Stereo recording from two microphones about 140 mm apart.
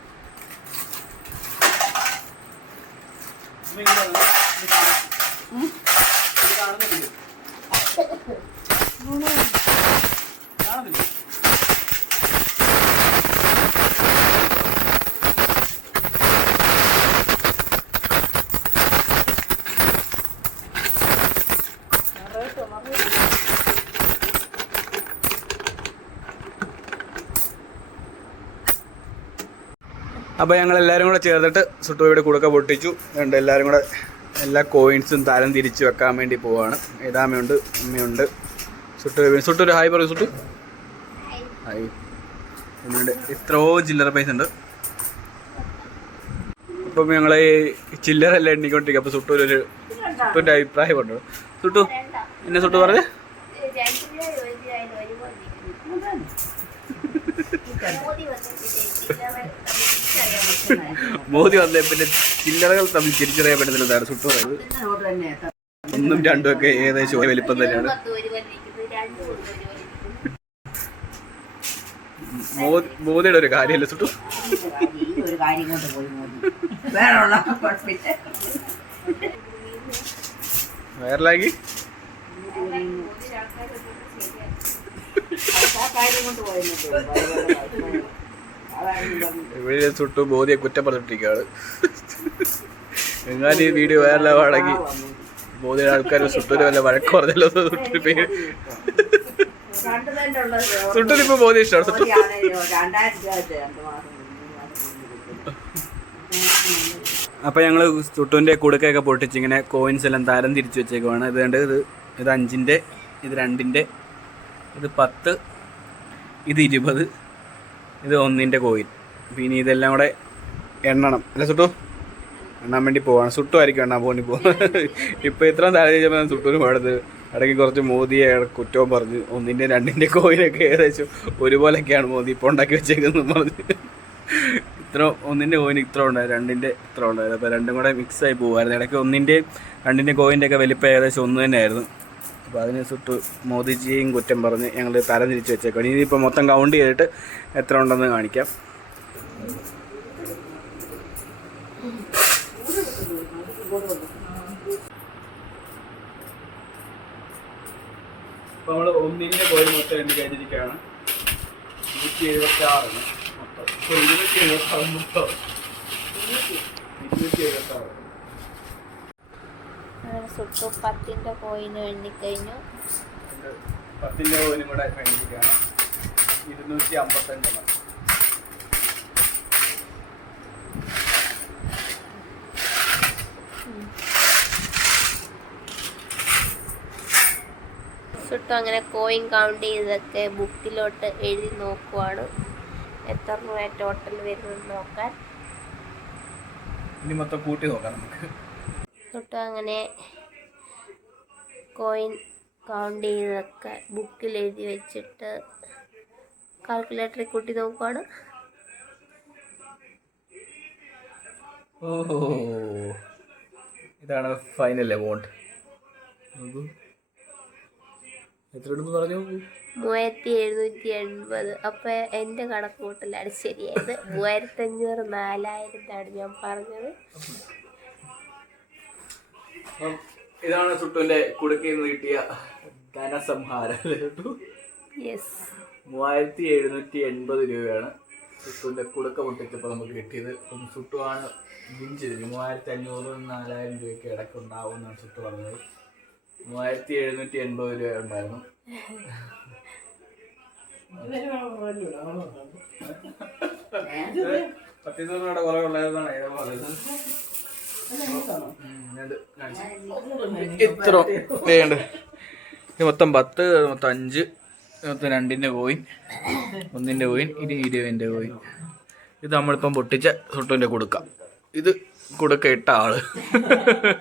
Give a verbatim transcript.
അപ്പോൾ ഞങ്ങളെല്ലാവരും കൂടെ ചേർന്നിട്ട് സുട്ടുവിയുടെ കുടുക്ക പൊട്ടിച്ചു. ഉണ്ട് എല്ലാവരും കൂടെ എല്ലാ കോയിൻസും തരം തിരിച്ച് വെക്കാൻ വേണ്ടി പോവാണ്. ഏതാമ്മയുണ്ട്, അമ്മയുണ്ട്, സുട്ടു സുട്ടു ഒരു ഹായ് പറയൂ. സുട്ടു ഹായ്. പിന്നീട് എത്രയോ ചില്ലറ പൈസ ഉണ്ട്. അപ്പം ഞങ്ങൾ ഈ ചില്ലറെല്ലാം എണ്ണിക്കൊണ്ടിരിക്കും. അപ്പോൾ സുട്ടു ഒരു സുട്ടുവിൻ്റെ അഭിപ്രായം ഉണ്ടോ? സുട്ടു എന്നെ സുട്ടു പറഞ്ഞേ മോദി വന്നേ പിന്നെ ചില്ലറകൾ തമ്മിൽ തിരിച്ചറിയാൻ പറ്റുന്നില്ല. സുട്ടു പറയുന്നത് ഒന്നും രണ്ടും ഒക്കെ ഏകദേശം വലിപ്പം തന്നെയാണ്. മോദിയുടെ ഒരു കാര്യമല്ല സുട്ടു. വയറിലാക്കി ഇവിടെ സുട്ടു മോദിയെ കുറ്റം പറഞ്ഞിട്ടിരിക്കുകയാണ്. എങ്ങാനും ഈ വീഡിയോ വയറിലാവാണെങ്കിൽ മോദിയുടെ ആൾക്കാർ സുട്ടൂര് വല്ല വഴക്ക് പറഞ്ഞല്ലോ. സുട്ടു പേര് സുട്ടൂരിപ്പോ മോദി ഇഷ്ടമാണ്. സുട്ടു അപ്പം ഞങ്ങൾ സുട്ടുവിൻ്റെ കുടുക്കയൊക്കെ പൊട്ടിച്ച് ഇങ്ങനെ കോയിൻസ് എല്ലാം തരം തിരിച്ചു വെച്ചേക്കുവാണ്. ഇത് കണ്ട് ഇത് ഇത് അഞ്ചിൻ്റെ, ഇത് രണ്ടിൻ്റെ, ഇത് പത്ത്, ഇത് ഇരുപത്, ഇത് ഒന്നിൻ്റെ കോയിൻ. പിന്നെ ഇതെല്ലാം കൂടെ എണ്ണണം അല്ല സുട്ടു? എണ്ണാൻ വേണ്ടി പോവാണ്. സുട്ടു ആയിരിക്കും എണ്ണാൻ പോകണ്ടി പോകുന്നത്. ഇപ്പോൾ ഇത്രയും തരം തിരിച്ചപ്പോൾ സുട്ടൂര് പാടുന്നത് ഇടയ്ക്ക് കുറച്ച് മോദിയെ കുറ്റവും പറഞ്ഞ് ഒന്നിൻ്റെ രണ്ടിൻ്റെ കോയിനൊക്കെ ഏകദേശം ഒരുപോലെയൊക്കെയാണ് മോദി ഇപ്പോൾ ഉണ്ടാക്കി വെച്ചേക്കുന്നത് പറഞ്ഞ്. ഇത്ര ഒന്നിൻ്റെ കോയിൻ ഇത്ര ഉണ്ടായത്, രണ്ടിൻ്റെ ഇത്ര ഉണ്ടായത്. അപ്പോൾ രണ്ടും കൂടെ മിക്സായി പോകുമായിരുന്നു. ഇടയ്ക്ക് ഒന്നിൻ്റെയും രണ്ടിൻ്റെ കോയിൻ്റെ ഒക്കെ വലിപ്പം ഏകദേശം ഒന്ന് തന്നെയായിരുന്നു. അപ്പോൾ അതിന് സുട്ടു മോദിജിയെയും കുറ്റം പറഞ്ഞ് ഞങ്ങൾ തരം തിരിച്ച് വെച്ചേക്കാം. ഇനിയിപ്പോൾ മൊത്തം കൗണ്ട് ചെയ്തിട്ട് എത്ര ഉണ്ടെന്ന് കാണിക്കാം. അപ്പോൾ നമ്മൾ ഒന്നിൻ്റെ കോയിൻ മൊത്തം എണ്ണി കഴിഞ്ഞിരിക്കുകയാണ്. നൂറ്റി എഴുപത്തി ആറാണ് മൊത്തം. ഇപ്പോൾ ഇരുന്നൂറ്റി എഴുപത്തി ആറ് മൊത്തം ഇരുന്നൂറ്റി എഴുപത്തി ആറ്. സുട്ടു പത്തിൻ്റെ കോയിന് എണ്ണിക്കഴിഞ്ഞു. പത്തിൻ്റെ കോയിനും കൂടെ കഴിഞ്ഞിരിക്കുകയാണ്. ഇരുന്നൂറ്റി അമ്പത്തഞ്ചെണ്ണം. സുട്ടു അങ്ങനെ കോയിൻ കൗണ്ട് ചെയ്തൊക്കെ ബുക്കിലോട്ട് എഴുതി നോക്കുവാണ് എത്ര രൂപ ടോട്ടൽ വരുന്നത് നോക്കാൻ. ഇനി മൊത്തം കൂട്ടി നോക്കാം നമുക്ക്. സുട്ടു അങ്ങനെ കോയിൻ കൗണ്ട് ചെയ്തൊക്കെ ബുക്കിൽ എഴുതി വെച്ചിട്ട് കാൽക്കുലേറ്ററിൽ കൂട്ടി നോക്കുവാണ്. ഓഹോ, ഇതാണ് ഫൈനൽ എമൗണ്ട്. എത്രയെന്ന് പറഞ്ഞു? മൂവായിരത്തി എഴുന്നൂറ്റി എൺപത്. അപ്പോൾ എൻ്റെ കണക്ക് കൂട്ടലാണ് ശരിയായത്. മൂവായിരത്തി അഞ്ഞൂറ് നാലായിരത്താണ് ഞാൻ പറഞ്ഞത്. ഇതാണ് സുട്ടുവിൻ്റെ കുടുക്കയിൽ നിന്ന് കിട്ടിയ ധനസംഹാരം. യെസ്, മൂവായിരത്തി എഴുന്നൂറ്റി എൺപത് രൂപയാണ് സുട്ടുവിൻ്റെ കുടുക്ക പൊട്ടിച്ചപ്പോൾ നമുക്ക് കിട്ടിയത്. അപ്പം സുട്ടുവാണ് വിൻ ചെയ്തത്. മൂവായിരത്തി അഞ്ഞൂറ് നാലായിരം രൂപയ്ക്ക് ഇടയ്ക്ക് ഉണ്ടാവും എന്നാണ് സുട്ടു പറഞ്ഞത്. മൂവായിരത്തി എഴുന്നൂറ്റി എൺപത് രൂപ ഉണ്ടായിരുന്നു. പത്തിനൂറ് കുറേ ഉള്ളതെന്നാണ് ഏതാ പറയുന്നത്. ഇത്ര വേണ്ട. ഇത് മൊത്തം പത്ത്, മൊത്തം അഞ്ച്, മൊത്തം രണ്ടിൻ്റെ കോയിൻ, ഒന്നിൻ്റെ കോയിൻ, ഇനി ഇരുപതിൻ്റെ കോയിൻ. ഇത് നമ്മളിപ്പം പൊട്ടിച്ച സുട്ടുവിൻ്റെ കുടുക്ക. ഇത് കുടുക്ക ഇട്ട ആള്.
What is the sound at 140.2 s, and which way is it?
Speech, 20° right (ahead or behind).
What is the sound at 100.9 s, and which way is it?
A man's voice, 5° left (ahead or behind).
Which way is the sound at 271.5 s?
25° left (ahead or behind).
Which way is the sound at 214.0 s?
10° left (ahead or behind).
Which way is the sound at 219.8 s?
Centre (ahead or behind).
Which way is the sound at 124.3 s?
5° left (ahead or behind).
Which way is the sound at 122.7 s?
10° left (ahead or behind).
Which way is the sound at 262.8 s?
Centre (ahead or behind).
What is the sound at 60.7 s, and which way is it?
A man's voice, centre (ahead or behind).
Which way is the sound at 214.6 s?
10° right (ahead or behind).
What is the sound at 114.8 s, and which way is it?
A man's voice, centre (ahead or behind).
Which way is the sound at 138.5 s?
Centre (ahead or behind).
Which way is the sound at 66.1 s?
5° left (ahead or behind).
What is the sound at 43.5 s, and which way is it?
Speech, centre (ahead or behind).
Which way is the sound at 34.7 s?
20° right (ahead or behind).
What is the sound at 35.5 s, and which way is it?
Speech, 15° right (ahead or behind).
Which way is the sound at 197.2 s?
Centre (ahead or behind).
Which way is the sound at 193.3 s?
Centre (ahead or behind).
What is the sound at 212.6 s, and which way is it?
Speech, 20° left (ahead or behind).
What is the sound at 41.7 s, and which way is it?
Speech, centre (ahead or behind).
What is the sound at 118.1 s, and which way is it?
A man's voice, 5° left (ahead or behind).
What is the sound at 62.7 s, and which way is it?
A man's voice, 5° right (ahead or behind).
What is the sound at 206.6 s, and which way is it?
Speech, 5° left (ahead or behind).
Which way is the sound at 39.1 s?
Centre (ahead or behind).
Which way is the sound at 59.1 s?
Centre (ahead or behind).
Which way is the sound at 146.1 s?
25° right (ahead or behind).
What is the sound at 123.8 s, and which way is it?
A man's voice, 10° right (ahead or behind).